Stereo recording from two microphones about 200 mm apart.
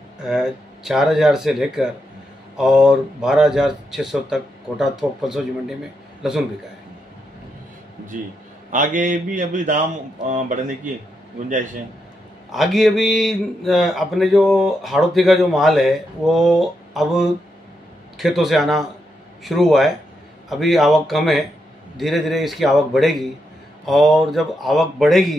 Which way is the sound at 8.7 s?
40° right (ahead or behind).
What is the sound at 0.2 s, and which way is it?
A man's voice, 5° right (ahead or behind).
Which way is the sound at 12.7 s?
Centre (ahead or behind).